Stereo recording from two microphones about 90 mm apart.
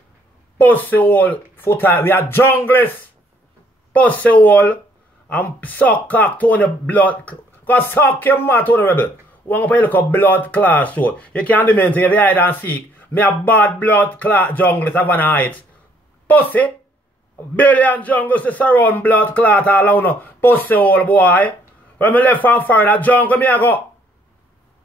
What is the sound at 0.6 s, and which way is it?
Speech, 20° left (ahead or behind).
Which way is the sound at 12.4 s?
20° left (ahead or behind).